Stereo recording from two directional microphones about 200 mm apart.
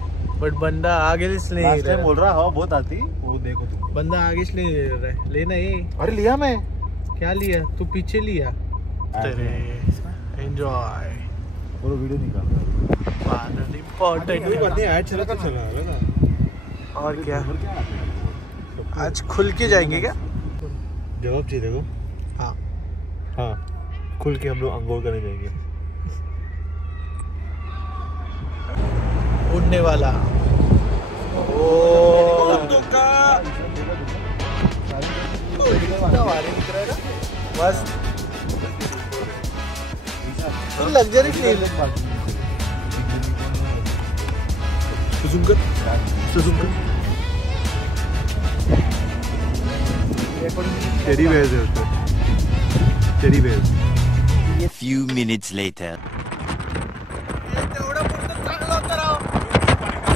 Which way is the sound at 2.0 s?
35° right (ahead or behind).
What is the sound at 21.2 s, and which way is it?
Speech, 50° right (ahead or behind).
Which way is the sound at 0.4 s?
5° right (ahead or behind).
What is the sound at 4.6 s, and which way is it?
Speech, 55° left (ahead or behind).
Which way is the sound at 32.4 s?
30° left (ahead or behind).